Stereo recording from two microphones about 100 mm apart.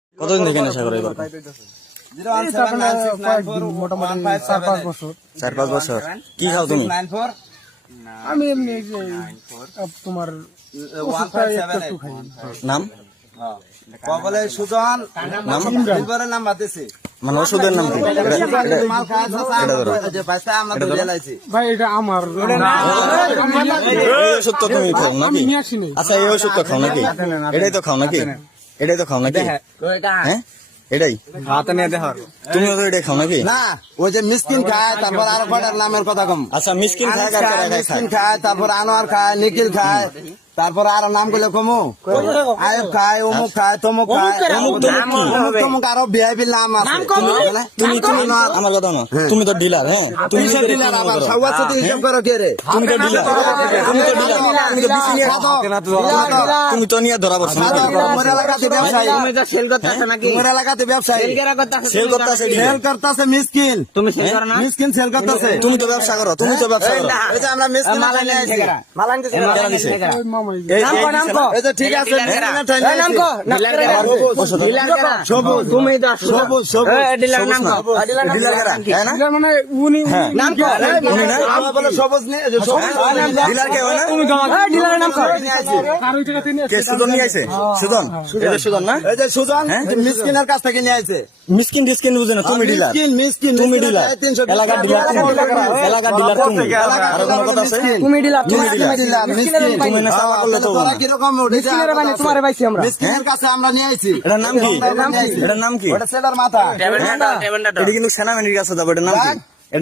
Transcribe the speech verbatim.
কতদিন থেকে নেশা করে এবার? মোটামুটি চার পাঁচ বছর। চার পাঁচ বছর কি খাও তুমি? আমি এমনি তোমার নাম সুজন নাম বাতেছে মানে ওষুধের নাম ভাই? এটা আমার ওষুধ তো তুমি খাও নাকি? আচ্ছা এই ওষুধ তো খাও নাকি? এটাই তো খাও নাকি? এটাই তো খাও নাকি? হ্যাঁ এটাই হাতে নিয়ে দেখো। তুমি তো এটাই খাও নাকি? না ওই যে মিসকিন খায়, তারপর আরো কটার নামের কথা কম। আচ্ছা মিসকিন খায়, মিসকিন খায়, তারপর আনোয়ার খায়, নিখিল খায়, তারপর আরো নাম গুলো কমু আয়ব খায়, অমুক খায়, তমুক খায়, তমুক আরো ভিআইপি নাম আছে। তুমি তুমি আমার কথা না, তুমি তো ডিলার। হ্যাঁ তুমি তো ডিলার, আবার সবার সাথে হিসাব করো কে রে? তুমি তো ডিলার, তুমি তো ডিলার, তুমি তো বিসি নিয়ে খাও, তুমি তো নিয়ে ধরা বসছো। তোমার এলাকাতে ব্যবসায়ী, তুমি তো সেল করতেছ নাকি? তোমার এলাকাতে ব্যবসায়ী সেল করতেছে, সেল করতেছে মিসকিন। তুমি সেল করো না? মিসকিন সেল করতেছে, তুমি তো ব্যবসা করো, তুমি তো ব্যবসা করো। এই যে আমরা মিসকিন মালা নিয়ে আইছি, মালা নিতে কেন দিছে? ঠিক আছে তুমি মিসকিনের কাছ থেকে নিয়ে আসে। মিসকিন ডিসকিন বুঝে না, তুমি ডিলার, তুমি ডিলার, এলাকার ডিলার, এলাকার ডিলার তুমি। আর কোনো কথা আছে? তুমি ডিলার, তুমি ডিলার, তুমি না সালা করলে তো কিরকম মিসকিনের বানি তোমারে পাইছি আমরা। মিসকিনের কাছে আমরা নিয়ে আইছি। এটার নাম কি? এটার নাম কি? ওটা সেদার মাথা, টেবেন্ডা, টেবেন্ডা। এটা কিন্তু সেনাবাহিনীর কাছে যাবে। এটার নাম কি?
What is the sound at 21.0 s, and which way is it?
Speech, 25° right (ahead or behind).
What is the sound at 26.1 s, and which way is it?
A man's voice, 45° left (ahead or behind).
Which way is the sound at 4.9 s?
35° left (ahead or behind).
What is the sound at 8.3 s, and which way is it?
Speech, 30° left (ahead or behind).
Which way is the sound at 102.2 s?
Centre (ahead or behind).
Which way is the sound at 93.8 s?
50° left (ahead or behind).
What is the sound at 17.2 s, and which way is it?
Speech, 40° left (ahead or behind).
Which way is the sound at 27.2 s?
35° left (ahead or behind).